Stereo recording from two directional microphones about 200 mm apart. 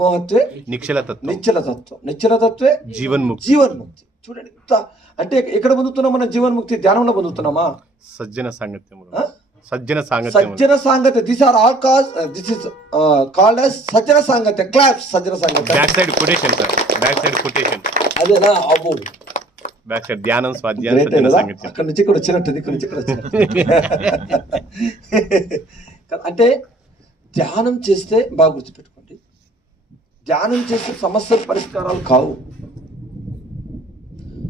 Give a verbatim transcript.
అంటే నిశ్చల తత్వం, నిశ్చల తత్వం, నిశ్చల తత్వే జీవన్ముక్తి. జీవన్ముక్తి చూడండి ఎంత అంటే ఎక్కడ పొందుతున్నాం మన జీవన్ముక్తి? ధ్యానంలో పొందుతున్నామా? సజ్జన సాంగత్యం, సజ్జన సాంగత్యం, సజ్జన సాంగత్యం. This are all cause this is called as సజ్జన సాంగత్యం. క్లాప్స్. సజ్జన సాంగత్యం. Back side quotation sir, back side quotation అదేనా? అబ్బో బ్యాక్ సైడ్ ధ్యానం, స్వాధ్యాయం, సజ్జన సాంగత్యం. అక్కడ నుంచి ఇక్కడ వచ్చినట్టు, ఇక్కడ నుంచి ఇక్కడ వచ్చినట్టు. అంటే ధ్యానం చేస్తే బాగా గుర్తుపెట్టుకోండి, ధ్యానం చేస్తే సమస్యల పరిష్కారాలు కావు.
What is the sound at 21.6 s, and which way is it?
Speech, 30° left (ahead or behind).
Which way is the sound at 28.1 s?
30° left (ahead or behind).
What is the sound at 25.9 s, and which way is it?
Speech, 35° left (ahead or behind).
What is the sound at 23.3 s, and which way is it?
Speech, 5° right (ahead or behind).